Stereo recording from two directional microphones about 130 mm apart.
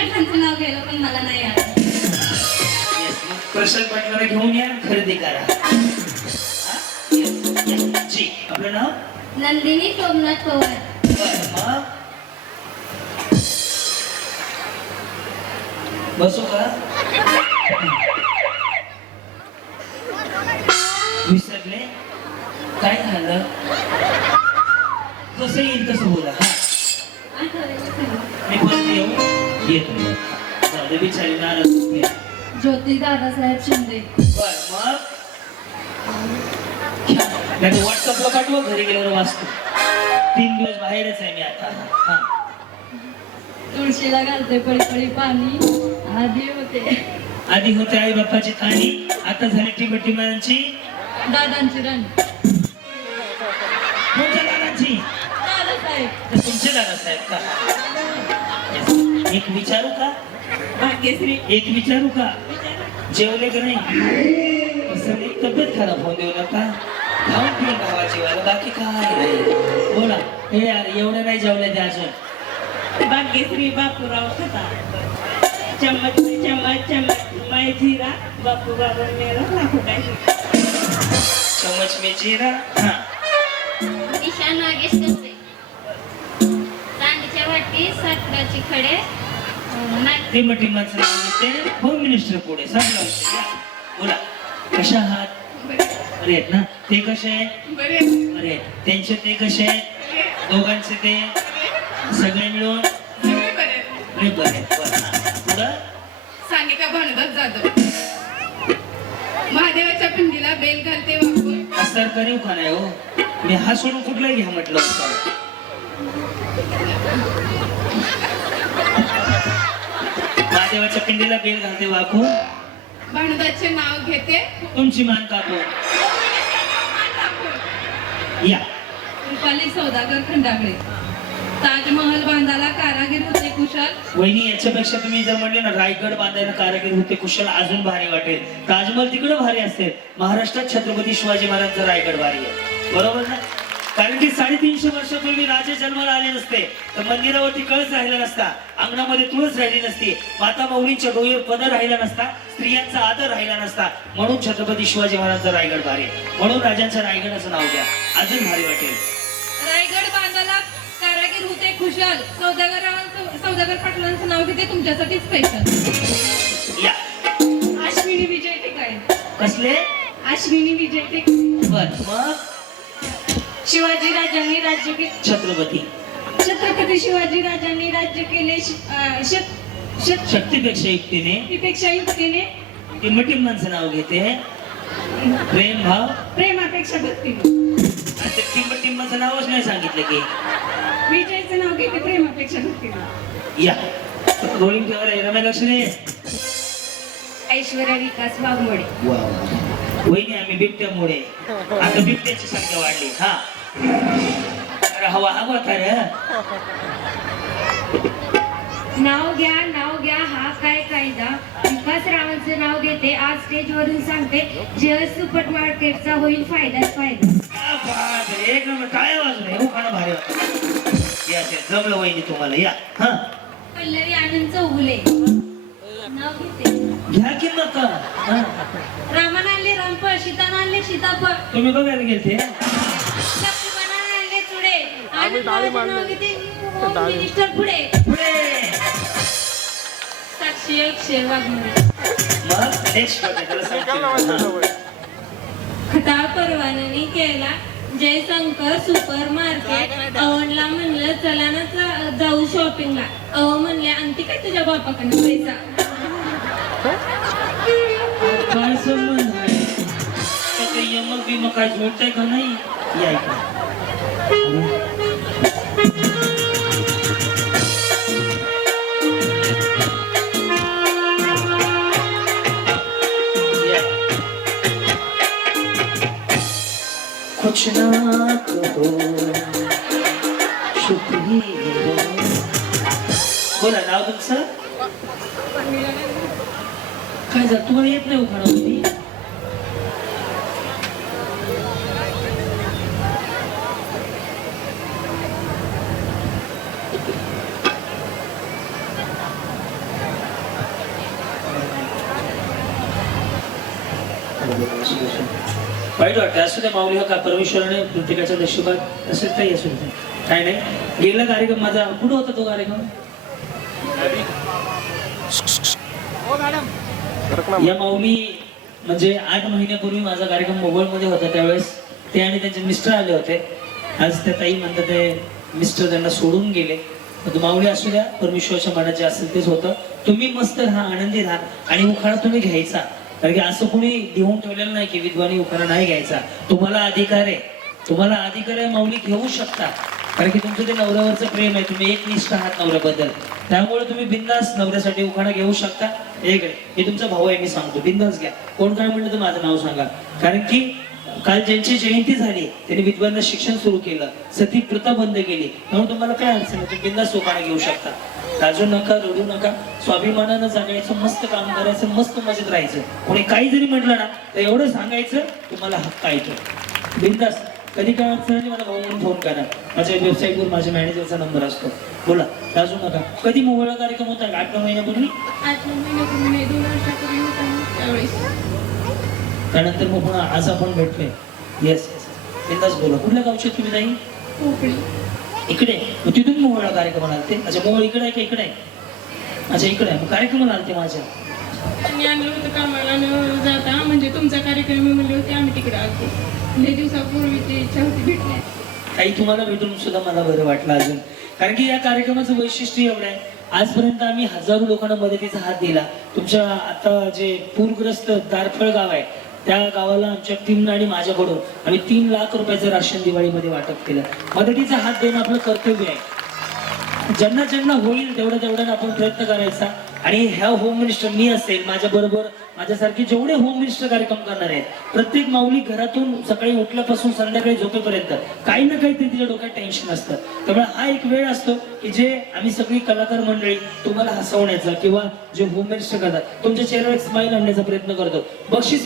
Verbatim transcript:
त्यांचं नाव घ्यायला पण मला नाही आलं. प्रसाद पाटलाला घेऊन या, खरेदी करा. जी आपलं नाव नंदिनी सोमनाथ पवार. मग बसू का? विसरले काय झालं? कसं येईल तसं बोला. मी परत येऊ येतो. जाऊ बिचारी नाराज होते. ज्योती दादासाहेब शिंदे. बर मग नाही व्हॉट्सअपला पाठवा, घरी गेल्यावर वाचतो. तीन दिवस बाहेरच आहे मी आता. तुळशीला घालते पळी पळी पाणी. आधी होते आधी होते आई बाप्पाची कहाणी, आता झाली टिमटिमांची दादांची राणी. कोणत्या दादांची? दादासाहेब. तुमचे दादासाहेब का? एक विचारू का? भाग्यश्री. एक विचारू का? जेवले का नाही? तब्येत खराब होऊन देऊ नका. खाऊन पिऊन खावा जेवायला, बाकी काय नाही. बोला. हे यार एवढं नाही जेवले ते अजून. भाग्यश्री बापूराव खता. चम्मच चम्मच चम्मच मैं जीरा बापू बाबा मेरा लाखो काय. चम्मच में जीरा. हाँ ईशा नागेश कसे. चांदीच्या वाटी साखराची खडे. टिमटिमांचं नाव येते होम मिनिस्टर पुढे सांगा. बोला कशा आहात? बरे आहेत ना? ते कसे आहेत? बरे आहेत. त्यांचे ते कसे आहेत? दोघांचे ते सगळे मिळून बरे बरे. पुढं सानिका भानुदास जाधव. महादेवाच्या पिंडीला बेल घालते वापरून. असं करीव का नाही हो? मी हा सोडून कुठलाही घ्या म्हटलं होतं. महादेवाच्या पिंडीला बेल घालते वाकून. भानुदासचे नाव घेते तुमची मान कापून. या रुपाली सौदागर खंडागळे. ताजमहल बांधायला कारागीर होते कुशल. वहिनी याच्यापेक्षा तुम्ही जर म्हणले ना रायगड बांधायला कारागीर होते कुशल अजून भारी वाटेल. ताजमहल तिकडे भारी असते, महाराष्ट्रात छत्रपती शिवाजी महाराजांचा रायगड भारी आहे. बरोबर ना? कारण की साडेतीनशे वर्षापूर्वी राजे जन्माला आले नसते तर मंदिरावरती कळस राहिला नसता, अंगणामध्ये तुळस राहिली नसती, माता माऊलींच्या डोळ्यावर पदर राहिला नसता, स्त्रियांचा आदर राहिला नसता. म्हणून छत्रपती शिवाजी महाराजांचा रायगड भारी, म्हणून राजांच्या रायगडाचं नाव द्या, अजून भारी वाटेल. रायगड बांधायला कारागीर होते कुशल. सौदागर सौदागर पाटलांचं नाव घेते तुमच्यासाठी स्पेशल. या अश्विनी विजय टिकाळे. कसले? अश्विनी विजय टिकाळे. बर मग शिवाजी राजांनी राज्य केले. छत्रपती छत्रपती शिवाजी राजांनी राज्य केले शक्तीपेक्षा युक्तीने. युक्तीपेक्षा युक्तीने. टिमटिमांचं नाव घेते प्रेम भाव. प्रेमापेक्षा भक्तीने. आता टिमटिमांचं नावच नाही सांगितलं की. विजयचं नाव घेते प्रेमापेक्षा भक्तीने. या रोलिंग ठेवा रे रम्या लक्ष्मी. ऐश्वर्या विकास वाघमोडे. वहिनी आम्ही बिबट्यामुळे आता बिबट्याची संख्या वाढली. हा अरे हवा हवा तर नाव घ्या नाव घ्या हा काय कायदा. विकासरावांचं नाव घेते आज स्टेज वरून सांगते जय सुपर मार्केटचा होईल फायदाच फायदा. एक नंबर काय वाजलं हे खाणं भारी वाटतं. या जमलं वहिनी तुम्हाला. या हा पल्लवी आनंद चौगुले. घ्या की मग रामाने आणले रामफळ, सीताने आणले सीताफळ. तुम्ही बघायला गेलते. लक्ष्मणाने आणले चुडे आणि नाव घेते मिनिस्टर पुढे पुढे साक्षी एक शेरवाग म्हणून. मग नेक्स्ट खटाळ परवानाने केला जयशंकर सुपर मार्केट. अवनला म्हणलं चला ना जाऊ शॉपिंगला. अव म्हणले आणते काय तुझ्या बापाकडे पैसा. काय संबंध आहे काही यमक बिमक काय जोडताय का नाही. याय का कुछ ना कहो शुक्रिया. बोला नाव तुमचं काय झालं. तुम्हाला येत नाही उखाणा तुम्ही. वाईट वाटतं असू द्या माऊली. हा का परमेश्वराने प्रत्येकाच्या नशिबात असेल काही असू दे काय नाही. गेला कार्यक्रम माझा कुठं होता तो कार्यक्रम. या माऊली म्हणजे आठ महिन्यापूर्वी माझा कार्यक्रम मोबाईलमध्ये होता. त्यावेळेस ते आणि त्यांचे मिस्टर आले होते. आज त्या ताई म्हणतात ते मिस्टर त्यांना सोडून गेले. माऊली असू द्या परमेश्वराच्या मनात जे असेल तेच होतं. तुम्ही मस्त राहा आनंदी राहा आणि उखाणा तुम्ही घ्यायचा. कारण की असं कोणी देऊन ठेवलेलं नाही की विद्वानी उखाणा नाही घ्यायचा. तुम्हाला अधिकार आहे. तुम्हाला अधिकार आहे माऊली घेऊ शकता. कारण की तुमचं ते नवऱ्यावरचं प्रेम आहे. तुम्ही एक निष्ठ आहात नवऱ्याबद्दल. त्यामुळे तुम्ही बिंदास नवऱ्यासाठी उखाणा घेऊ शकता. एक हे तुमचा भाऊ आहे मी सांगतो बिंदास घ्या. कोण काय म्हणलं तर माझं नाव सांगा. कारण की काल ज्यांची जयंती झाली त्यांनी विद्वांना शिक्षण सुरू केलं. सती प्रथा बंद केली. त्यामुळे तुम्हाला काय अडचण आहे. तुम्ही बिंदास उखाणा घेऊ शकता. लाजू नका रडू नका. स्वाभिमानानं जगायचं. मस्त काम करायचं. मस्त मजेत राहायचं. कोणी काही जरी म्हटलं ना तर एवढं सांगायचं तुम्हाला हक्क आहे तो. बिंदास. कधी काय अडचण आली मला भाऊ म्हणून फोन करा. माझ्या वेबसाईटवर माझ्या मॅनेजरचा नंबर असतो. बोला लाजू नका. कधी मोबाईल कार्यक्रम होता आठ नऊ महिन्यापूर्वी. त्यानंतर मग पुन्हा आज आपण भेटलोय. येस येस बिंदास बोला. कुठल्या गावचे तुम्ही नाही. इकडे तिथून मोहळा कार्यक्रम आलते. अच्छा मोहळ इकडे आहे का इकडे आहे. अच्छा इकडे आहे. कार्यक्रम आलते माझ्या. मी आणलं होतं कामाला न जाता म्हणजे तुमचा कार्यक्रम म्हणले होते आम्ही तिकडे आलते. लई दिवसापूर्वीची इच्छा होती भेटल्या. काही तुम्हाला भेटून सुद्धा मला बरं वाटलं अजून. कारण की या कार्यक्रमाचं वैशिष्ट्य एवढं आहे. आजपर्यंत आम्ही हजारो लोकांना मदतीचा हात दिला. तुमच्या आता जे पूरग्रस्त दारफळ गाव आहे त्या गावाला आमच्या टीम आणि माझ्याकडून आम्ही तीन लाख रुपयाचं राशन दिवाळीमध्ये वाटप केलं. मदतीचा हात देणं आपलं कर्तव्य आहे. ज्यांना ज्यांना होईल तेवढं तेवढ्यानं आपण प्रयत्न करायचा. आणि ह्या होम मिनिस्टर मी असेल माझ्या बरोबर माझ्यासारखे जेवढे होम मिनिस्टर कार्यक्रम करणार आहेत प्रत्येक माऊली घरातून सकाळी उठल्यापासून संध्याकाळी झोपेपर्यंत काही ना काहीतरी तिच्या डोक्यात टेन्शन असतं. त्यामुळे हा एक वेळ असतो की जे आम्ही सगळी कलाकार मंडळी तुम्हाला हसवण्याचा किंवा जे होम मिनिस्टर करतात तुमच्या चेहऱ्यावर स्माईल आणण्याचा प्रयत्न करतो. बक्षीस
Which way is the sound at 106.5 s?
15° right (ahead or behind).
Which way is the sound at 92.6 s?
15° right (ahead or behind).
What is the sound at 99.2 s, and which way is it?
Speech, 20° right (ahead or behind).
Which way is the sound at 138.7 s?
20° right (ahead or behind).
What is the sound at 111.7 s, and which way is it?
Speech, 20° right (ahead or behind).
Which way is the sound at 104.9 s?
15° right (ahead or behind).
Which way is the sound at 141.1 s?
15° right (ahead or behind).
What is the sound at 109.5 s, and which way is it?
A man's voice, 25° right (ahead or behind).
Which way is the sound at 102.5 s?
20° right (ahead or behind).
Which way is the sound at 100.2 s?
20° right (ahead or behind).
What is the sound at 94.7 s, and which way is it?
Speech, 20° right (ahead or behind).